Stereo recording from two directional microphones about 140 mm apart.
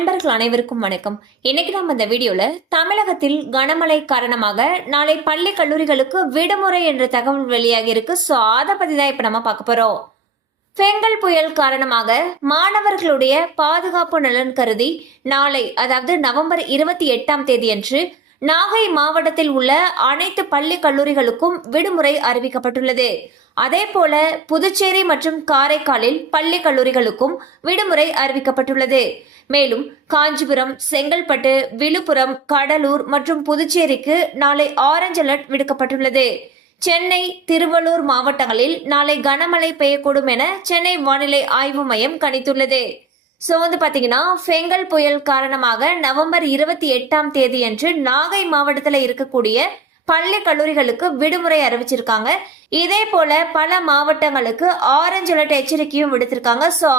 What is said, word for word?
நண்பர்கள் அனைவருக்கும் வணக்கம். இன்னைக்கு நம்ம இந்த வீடியோல தமிழகத்தில் கனமழை காரணமாக நாளை பள்ளி கல்லூரிகளுக்கு விடுமுறை என்ற தகவல் வெளியாகி இருக்கு. சோ அதை பத்தி தான் இப்ப நம்ம பார்க்க போறோம். பெங்கல் புயல் காரணமாக மாணவர்களுடைய பாதுகாப்பு நலன் கருதி நாளை அதாவது நவம்பர் இருபத்தி எட்டாம் தேதி அன்று நாகை மாவட்டத்தில் உள்ள அனைத்து பள்ளி கல்லூரிகளுக்கும் விடுமுறை அறிவிக்கப்பட்டுள்ளது. அதே போல புதுச்சேரி மற்றும் காரைக்காலில் பள்ளி கல்லூரிகளுக்கும் விடுமுறை அறிவிக்கப்பட்டுள்ளது. மேலும் காஞ்சிபுரம், செங்கல்பட்டு, விழுப்புரம், கடலூர் மற்றும் புதுச்சேரிக்கு நாளை ஆரஞ்சு அலர்ட் விடுக்கப்பட்டுள்ளது. சென்னை, திருவள்ளூர் மாவட்டங்களில் நாளை கனமழை பெய்யக்கூடும் என சென்னை வானிலை ஆய்வு மையம் கணித்துள்ளது. ஸோ வந்து பார்த்தீங்கன்னா பெங்கல் புயல் காரணமாக நவம்பர் இருபத்தி எட்டாம் தேதி அன்று நாகை மாவட்டத்தில் இருக்கக்கூடிய பள்ளி கல்லூரிகளுக்கு விடுமுறை அறிவிச்சிருக்காங்க. இதே போல பல மாவட்டங்களுக்கு ஆரஞ்சு அலர்ட் எச்சரிக்கையும் விடுத்திருக்காங்க. ஸோ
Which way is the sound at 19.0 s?
30° right (ahead or behind).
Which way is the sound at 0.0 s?
35° right (ahead or behind).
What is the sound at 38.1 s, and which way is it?
A woman's voice, 30° right (ahead or behind).